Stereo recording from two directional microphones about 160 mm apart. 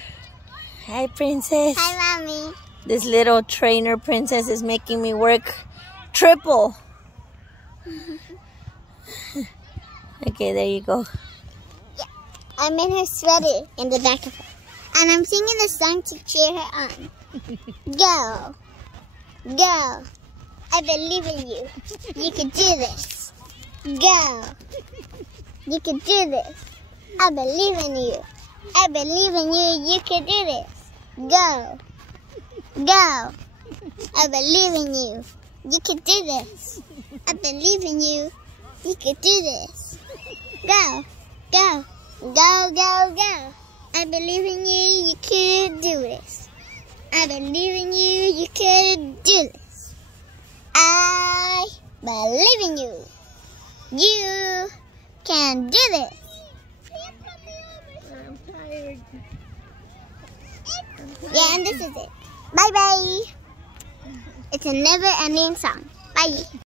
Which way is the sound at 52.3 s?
10° left (ahead or behind).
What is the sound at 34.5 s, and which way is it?
Child singing, 20° right (ahead or behind).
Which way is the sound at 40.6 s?
40° right (ahead or behind).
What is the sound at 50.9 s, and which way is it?
Child singing, 10° left (ahead or behind).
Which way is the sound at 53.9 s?
Centre (ahead or behind).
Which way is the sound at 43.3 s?
70° right (ahead or behind).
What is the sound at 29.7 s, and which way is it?
Child singing, 35° right (ahead or behind).